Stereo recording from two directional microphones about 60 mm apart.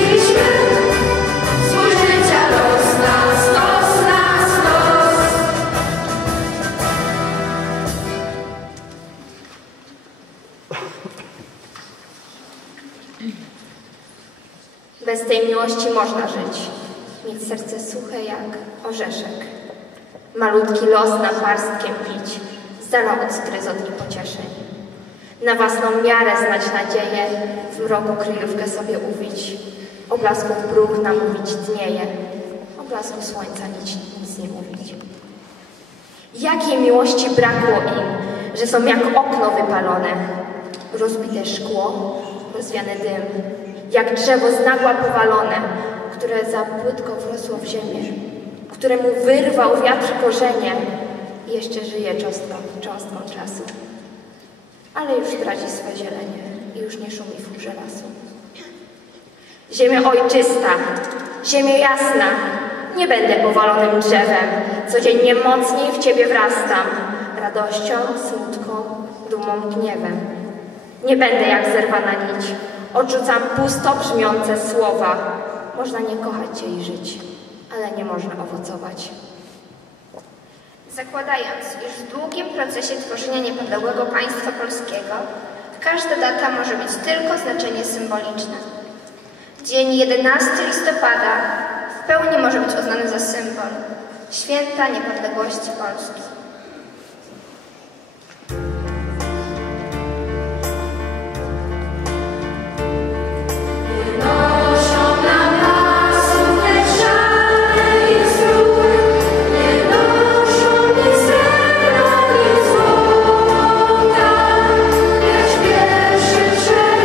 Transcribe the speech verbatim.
Bez tej miłości można żyć, mieć serce suche jak orzeszek. Malutki los naparstkiem pić, z dala od skryzot i pocieszeń. Na własną miarę znać nadzieję, w mroku kryjówkę sobie uwić. O blasku próg namówić dnieje, o blasku słońca nic, nic nie mówić. Jakiej miłości brakło im, że są jak okno wypalone, rozbite szkło, rozwiany dym, jak drzewo z nagła powalone, które za płytko wrosło w ziemię, któremu wyrwał wiatr korzenie i jeszcze żyje cząstką, cząstką czasu. Ale już traci swe zielenie i już nie szumi w chórze lasu. Ziemia ojczysta, ziemia jasna, nie będę powalonym drzewem, codziennie mocniej w Ciebie wrastam, radością, smutką, dumą, gniewem. Nie będę jak zerwana nić, odrzucam pusto brzmiące słowa. Można nie kochać Cię i żyć, ale nie można owocować. Zakładając, iż w długim procesie tworzenia niepodległego państwa polskiego każda data może mieć tylko znaczenie symboliczne. Dzień jedenastego listopada w pełni może być uznany za symbol święta niepodległości Polski.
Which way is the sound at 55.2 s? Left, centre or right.
Centre.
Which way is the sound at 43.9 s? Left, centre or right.
Centre.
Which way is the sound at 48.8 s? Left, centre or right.
Centre.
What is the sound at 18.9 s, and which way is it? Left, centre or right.
A woman's voice, centre.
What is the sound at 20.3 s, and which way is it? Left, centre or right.
A woman's voice, centre.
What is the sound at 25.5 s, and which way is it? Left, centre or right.
A woman's voice, centre.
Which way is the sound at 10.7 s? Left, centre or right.
Right.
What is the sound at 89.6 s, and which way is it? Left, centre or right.
A woman's voice, right.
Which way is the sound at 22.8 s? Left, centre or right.
Right.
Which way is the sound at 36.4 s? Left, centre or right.
Centre.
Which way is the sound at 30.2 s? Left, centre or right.
Right.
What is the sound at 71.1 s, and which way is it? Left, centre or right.
A woman's voice, right.